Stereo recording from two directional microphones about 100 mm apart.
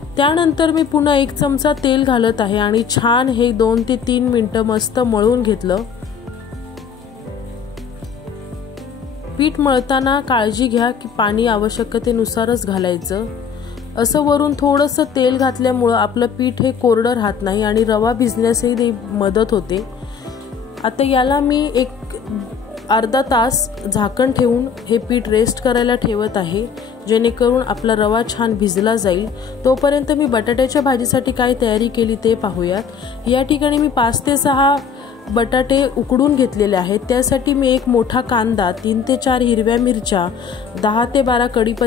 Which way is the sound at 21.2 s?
45° left (ahead or behind).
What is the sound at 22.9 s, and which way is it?
Speech, 40° left (ahead or behind).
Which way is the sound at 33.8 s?
45° left (ahead or behind).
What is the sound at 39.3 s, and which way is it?
Speech, 55° left (ahead or behind).